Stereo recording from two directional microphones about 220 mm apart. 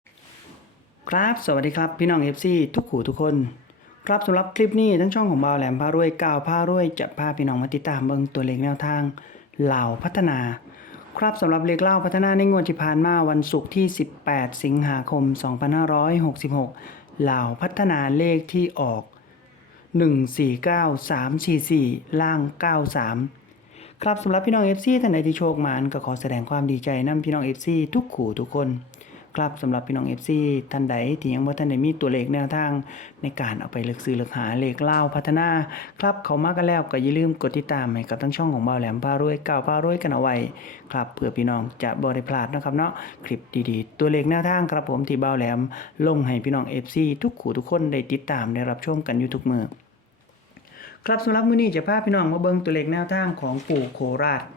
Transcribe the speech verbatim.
ครับสวัสดีครับพี่น้อง เอฟ ซี ทุกขู่ทุกคนครับสำหรับคลิปนี้ทั้งช่องของบ่าวแหลมพารวยก้าวพารวยจะพาพี่น้องมาติดตามเบิ่งตัวเลขแนวทางเหล่าพัฒนาครับสำหรับเลขเหล่าพัฒนาในงวดที่ผ่านมาวันศุกร์ที่สิบแปดสิงหาคมสองพันห้าร้อยหกสิบหกเหล่าพัฒนาเลขที่ออกหนึ่ง สี่ เก้า สาม สี่ สี่ล่างเก้าสามครับสำหรับพี่น้อง เอฟ ซี ท่านใดที่โชคหมานก็ขอแสดงความดีใจนำพี่น้อง เอฟ ซี ทุกขู่ทุกคนครับสำหรับพี่น้อง เอฟ ซี ท่านใดที่ยังบ่ทันได้มีตัวเลขแนวทางในการเอาไปเลือกซื้อเลือกหาเลขเหล้าพัฒนาครับเข้ามากันแล้วก็อย่าลืมกดติดตามให้กับทั้งช่องของบ่าวแหลมพารวยก้าวพารวยกันเอาไว้ครับเพื่อพี่น้องจะบ่ได้พลาดนะครับเนาะคลิปดีๆตัวเลขแนวทางครับผมที่บ่าวแหลมลงให้พี่น้อง เอฟ ซี ทุกขู่ทุกคนได้ติดตามได้รับชมกันอยู่ทุกมื้อครับสำหรับมื้อนี้จะพาพี่น้องมาเบิ่งตัวเลขแนวทางของปู่โคราช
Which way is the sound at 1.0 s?
35° left (ahead or behind).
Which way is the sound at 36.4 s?
40° left (ahead or behind).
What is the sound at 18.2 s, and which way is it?
Speech, 40° left (ahead or behind).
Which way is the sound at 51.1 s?
40° left (ahead or behind).